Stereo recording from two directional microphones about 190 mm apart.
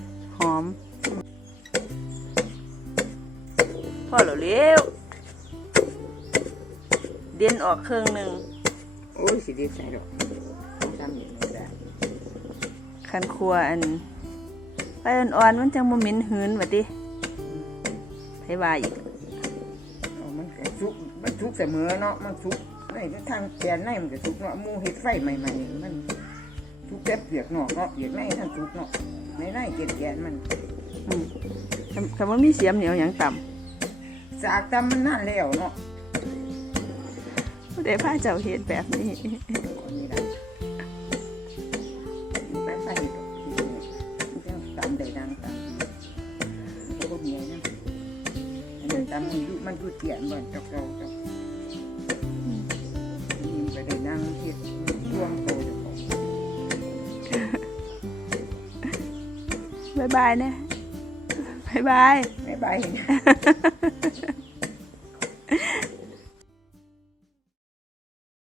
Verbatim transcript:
หอมพอแล้วเร็วเด่นออกเครื่องหนึ่งโอ้ยสีดีใส่ดอกทำอย่างนี้ได้คันครัวอันไปอ่อนๆมันจังโมเมนต์หืนวะดิให้ว่าอีกมันกระซุกมันซุกเสมอเนาะมันซุกในทางแกนในมันกระซุกเนาะมูเห็ดไฟใหม่ๆมันซุกแค่เปียกเนาะเนาะเปียกในท่านซุกเนาะในในเกล็ดแกนมันคำว่ามีเสียมเหนียวอย่างต่ำสากต่ำมันน่าแล้วเนาะเดี๋ยวผ้าเจ้าเห็ดแบบนี้ไปใส่ต่ำใดดังต่ำก็มีนะมันต่ำมันยุมันยุเตี้ยเหมือนเจ้าเก่าเจ้าไปได้นั่งเห็ดร่วงโตเจ้าของบายบายนะบายบายบายบาย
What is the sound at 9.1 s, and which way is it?
Speech, 60° left (ahead or behind).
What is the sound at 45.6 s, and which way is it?
Music, centre (ahead or behind).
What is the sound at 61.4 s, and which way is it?
Speech, centre (ahead or behind).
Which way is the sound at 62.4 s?
15° left (ahead or behind).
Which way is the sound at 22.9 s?
15° left (ahead or behind).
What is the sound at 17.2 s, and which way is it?
Music, centre (ahead or behind).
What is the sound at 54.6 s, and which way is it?
Music, centre (ahead or behind).